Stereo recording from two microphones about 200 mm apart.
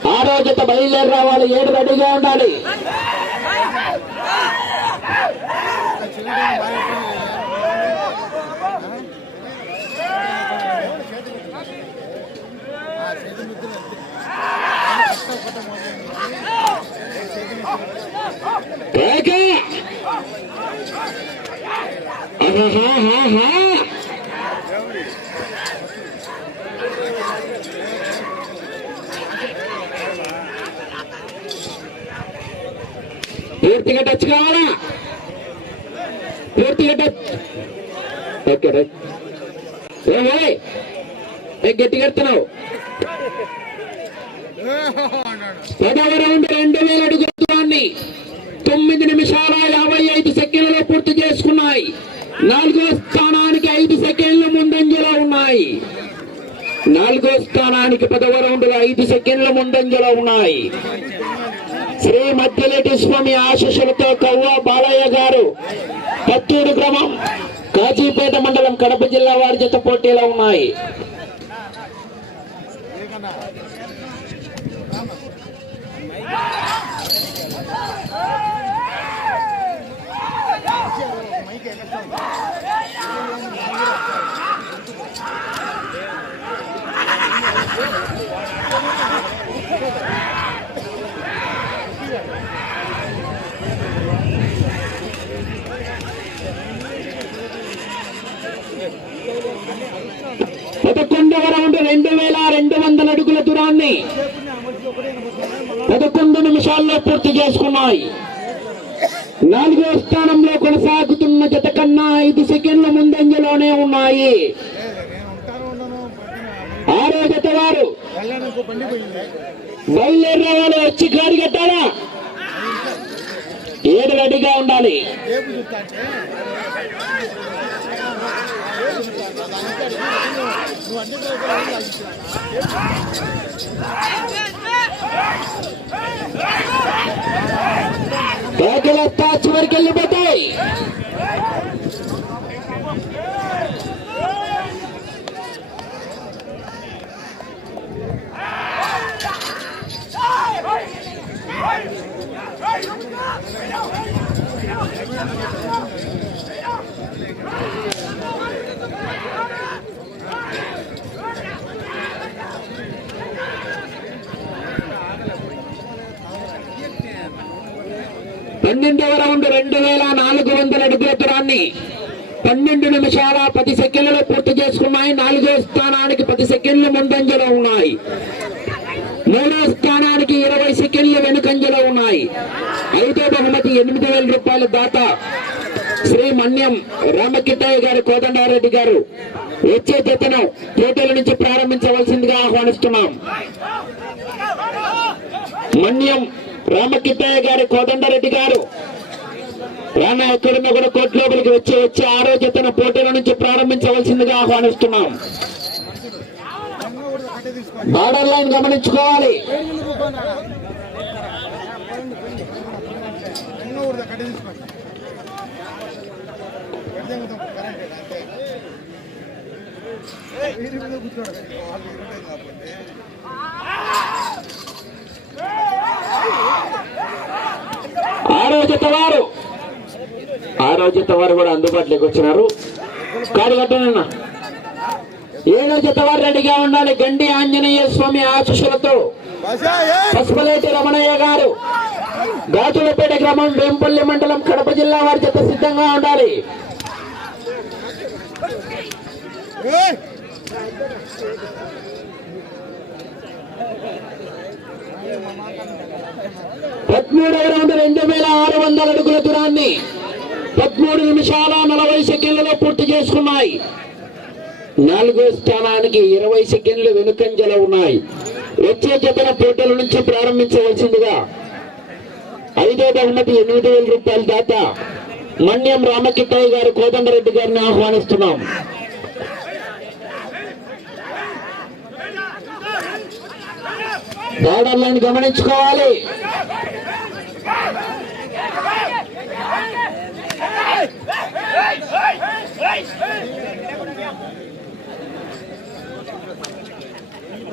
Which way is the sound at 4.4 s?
10° left (ahead or behind).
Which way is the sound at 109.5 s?
40° right (ahead or behind).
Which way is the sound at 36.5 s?
60° left (ahead or behind).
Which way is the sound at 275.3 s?
35° right (ahead or behind).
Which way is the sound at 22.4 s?
50° left (ahead or behind).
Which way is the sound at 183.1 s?
55° left (ahead or behind).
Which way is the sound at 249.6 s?
40° right (ahead or behind).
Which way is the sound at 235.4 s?
15° left (ahead or behind).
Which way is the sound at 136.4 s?
Centre (ahead or behind).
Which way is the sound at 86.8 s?
15° left (ahead or behind).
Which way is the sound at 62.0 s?
45° left (ahead or behind).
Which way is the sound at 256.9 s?
35° right (ahead or behind).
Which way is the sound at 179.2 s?
60° left (ahead or behind).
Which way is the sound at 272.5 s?
40° right (ahead or behind).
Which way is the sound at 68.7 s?
30° left (ahead or behind).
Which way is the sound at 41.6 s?
55° left (ahead or behind).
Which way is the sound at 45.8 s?
60° left (ahead or behind).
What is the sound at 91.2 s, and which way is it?
Chatter, 5° left (ahead or behind).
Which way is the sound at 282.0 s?
5° right (ahead or behind).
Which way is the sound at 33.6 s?
55° left (ahead or behind).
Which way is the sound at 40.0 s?
60° left (ahead or behind).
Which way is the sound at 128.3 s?
Centre (ahead or behind).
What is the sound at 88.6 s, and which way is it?
Speech, 15° left (ahead or behind).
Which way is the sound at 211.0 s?
25° left (ahead or behind).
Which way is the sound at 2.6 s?
5° left (ahead or behind).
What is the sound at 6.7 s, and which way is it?
Crowd, 5° right (ahead or behind).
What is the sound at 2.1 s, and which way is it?
A man's voice, 15° right (ahead or behind).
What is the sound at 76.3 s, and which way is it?
Speech, centre (ahead or behind).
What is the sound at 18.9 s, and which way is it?
Speech, 50° left (ahead or behind).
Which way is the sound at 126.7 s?
Centre (ahead or behind).